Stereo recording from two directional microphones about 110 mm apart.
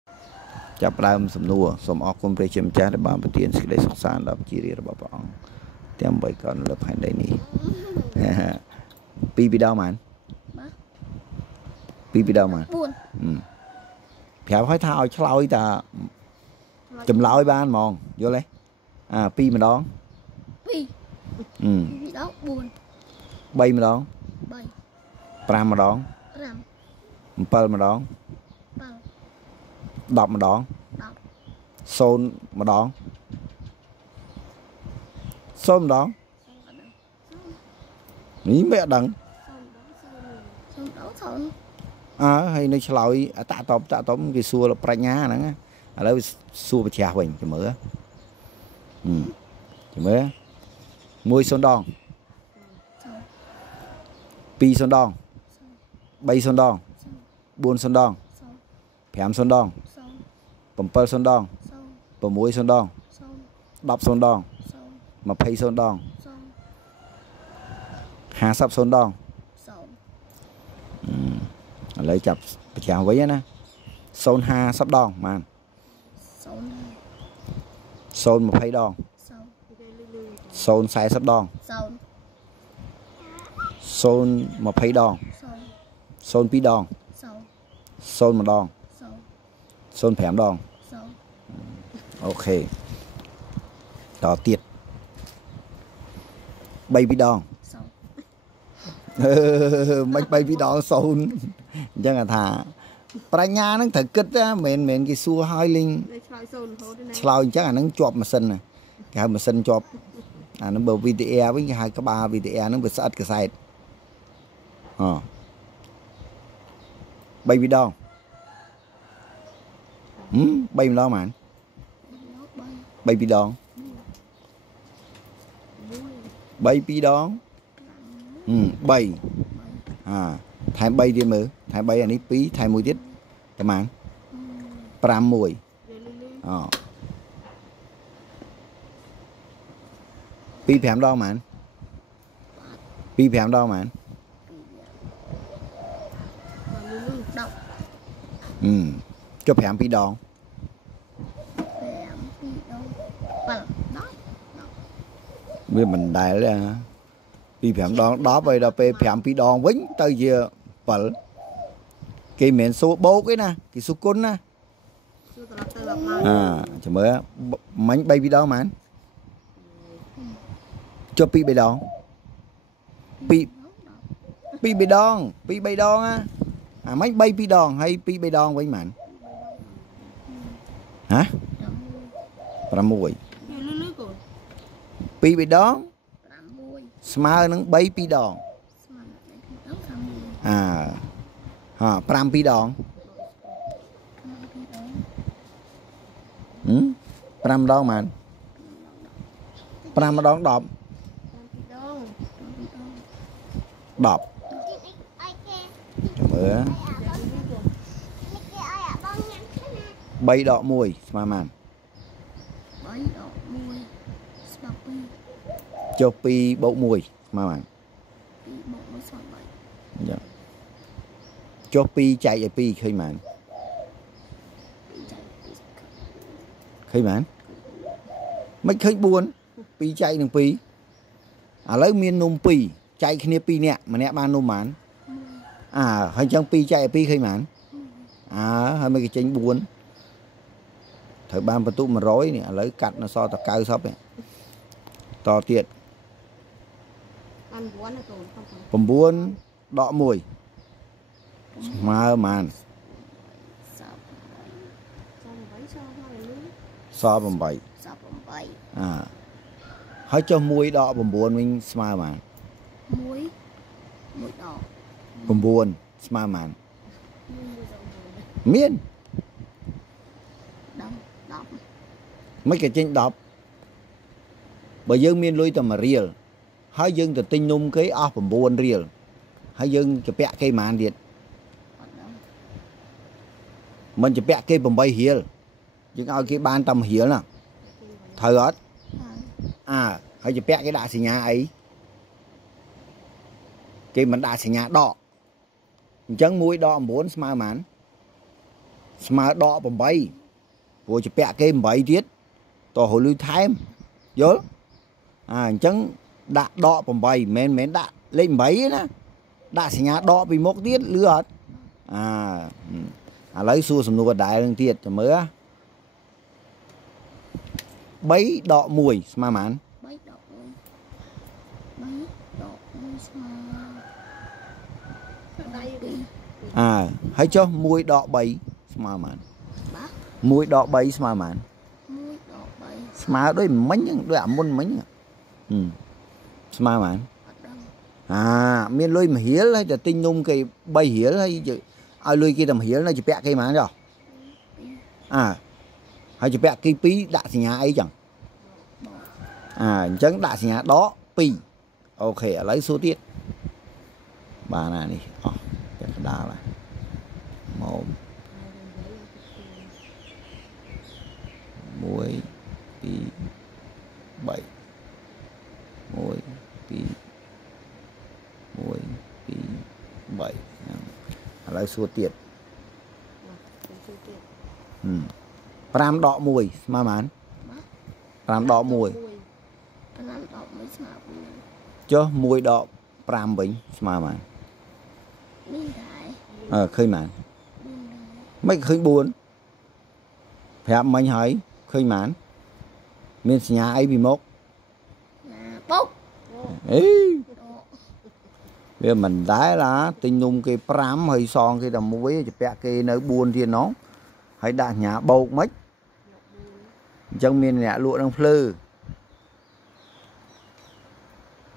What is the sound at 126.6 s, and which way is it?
Speech, 85° right.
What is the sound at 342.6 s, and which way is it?
Speech, 35° right (ahead or behind).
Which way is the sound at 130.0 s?
60° right (ahead or behind).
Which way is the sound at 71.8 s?
65° right (ahead or behind).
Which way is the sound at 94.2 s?
55° right (ahead or behind).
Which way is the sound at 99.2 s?
35° right (ahead or behind).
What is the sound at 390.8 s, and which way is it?
Speech, 80° right.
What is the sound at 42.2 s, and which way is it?
Speech, 90° right.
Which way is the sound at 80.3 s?
65° right (ahead or behind).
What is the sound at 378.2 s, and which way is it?
Speech, 45° right (ahead or behind).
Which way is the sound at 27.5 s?
90° right.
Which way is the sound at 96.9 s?
90° right.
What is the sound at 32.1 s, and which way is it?
Speech, 90° right.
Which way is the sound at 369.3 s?
55° right (ahead or behind).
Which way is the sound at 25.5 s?
90° right.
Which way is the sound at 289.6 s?
75° right (ahead or behind).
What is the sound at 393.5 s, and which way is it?
Speech, 70° right (ahead or behind).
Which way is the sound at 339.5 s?
50° right (ahead or behind).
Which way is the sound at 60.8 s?
90° right.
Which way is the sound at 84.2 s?
90° right.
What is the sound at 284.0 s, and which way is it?
A man's voice, 60° right (ahead or behind).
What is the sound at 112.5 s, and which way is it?
Speech, 85° right.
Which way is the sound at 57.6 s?
90° right.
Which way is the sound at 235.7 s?
40° right (ahead or behind).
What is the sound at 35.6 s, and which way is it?
Speech, 90° right.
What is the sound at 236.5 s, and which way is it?
Speech, 65° right (ahead or behind).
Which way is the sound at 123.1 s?
90° right.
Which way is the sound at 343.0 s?
30° right (ahead or behind).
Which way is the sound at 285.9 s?
45° right (ahead or behind).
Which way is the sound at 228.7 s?
45° right (ahead or behind).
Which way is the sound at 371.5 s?
35° right (ahead or behind).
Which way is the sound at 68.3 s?
90° right.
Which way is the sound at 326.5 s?
65° right (ahead or behind).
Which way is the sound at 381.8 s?
40° right (ahead or behind).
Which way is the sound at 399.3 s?
60° right (ahead or behind).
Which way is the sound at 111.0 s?
90° right.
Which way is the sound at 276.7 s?
85° right.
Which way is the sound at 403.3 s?
30° right (ahead or behind).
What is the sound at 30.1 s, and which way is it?
Speech, 90° right.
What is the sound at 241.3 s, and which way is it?
Speech, 50° right (ahead or behind).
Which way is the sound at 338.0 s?
40° right (ahead or behind).